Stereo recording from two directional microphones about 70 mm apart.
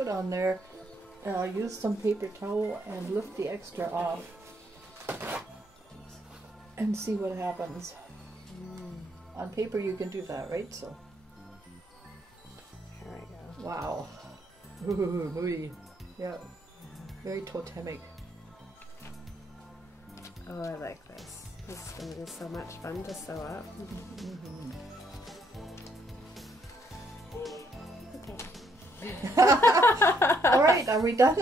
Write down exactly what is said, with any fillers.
Put on there, and I'll use some paper towel and lift the extra off and see what happens. Mm. On paper you can do that, right? So there we go. Wow. Ooh, yeah. Very totemic. Oh, I like this. This is going to be so much fun to sew up. Mm-hmm. Okay. All right, are we done?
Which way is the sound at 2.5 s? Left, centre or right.
Right.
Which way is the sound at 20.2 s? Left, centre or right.
Left.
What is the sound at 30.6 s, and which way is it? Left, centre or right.
Speech, right.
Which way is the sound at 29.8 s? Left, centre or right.
Left.